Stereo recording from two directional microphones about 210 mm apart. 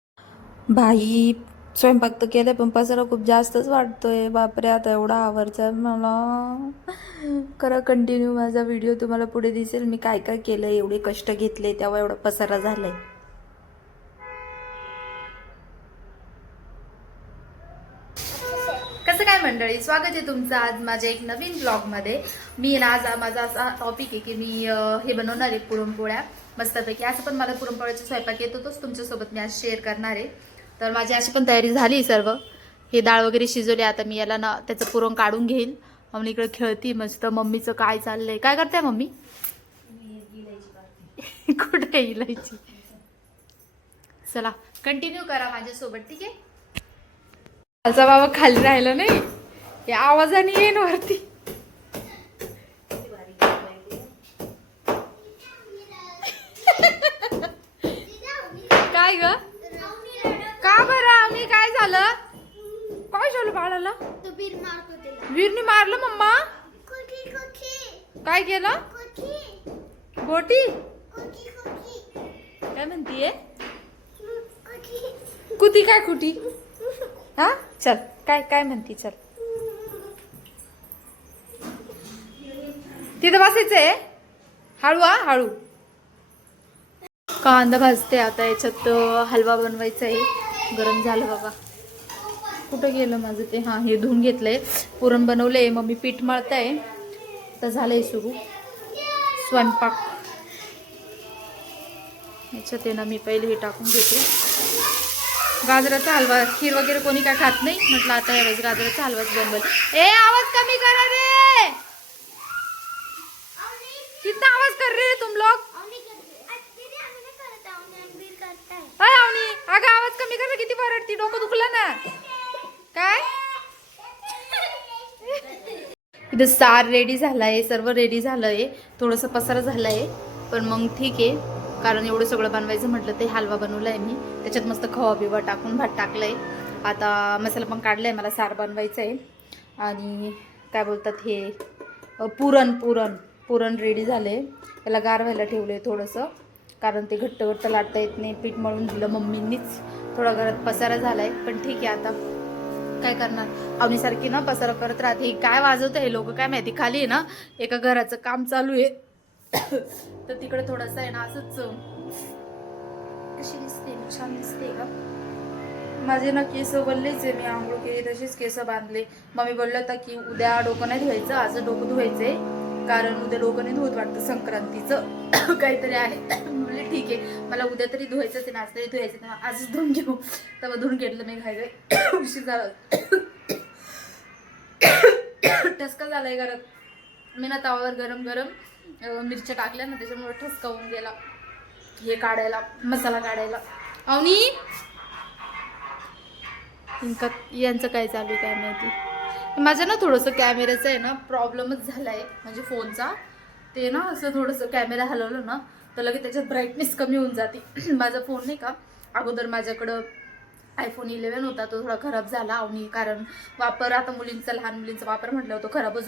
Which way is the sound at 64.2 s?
60° left (ahead or behind).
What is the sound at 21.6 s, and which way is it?
A woman's voice, 15° right (ahead or behind).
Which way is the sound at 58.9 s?
25° left (ahead or behind).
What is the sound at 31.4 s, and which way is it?
A woman's voice, 10° right (ahead or behind).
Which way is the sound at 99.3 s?
5° left (ahead or behind).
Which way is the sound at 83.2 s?
10° left (ahead or behind).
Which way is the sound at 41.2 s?
10° left (ahead or behind).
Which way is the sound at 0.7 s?
40° left (ahead or behind).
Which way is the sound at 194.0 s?
50° right (ahead or behind).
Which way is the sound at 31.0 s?
35° right (ahead or behind).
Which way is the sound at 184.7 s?
5° right (ahead or behind).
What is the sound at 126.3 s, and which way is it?
A woman's voice, 5° left (ahead or behind).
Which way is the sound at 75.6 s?
30° left (ahead or behind).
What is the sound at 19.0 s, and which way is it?
A woman's voice, 10° right (ahead or behind).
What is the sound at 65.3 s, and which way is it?
A woman's voice, 5° left (ahead or behind).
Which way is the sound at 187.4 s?
5° right (ahead or behind).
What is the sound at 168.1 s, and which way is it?
A woman's voice, 10° right (ahead or behind).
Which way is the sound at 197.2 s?
Centre (ahead or behind).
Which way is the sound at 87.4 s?
Centre (ahead or behind).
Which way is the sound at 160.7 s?
10° right (ahead or behind).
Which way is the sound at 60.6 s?
10° left (ahead or behind).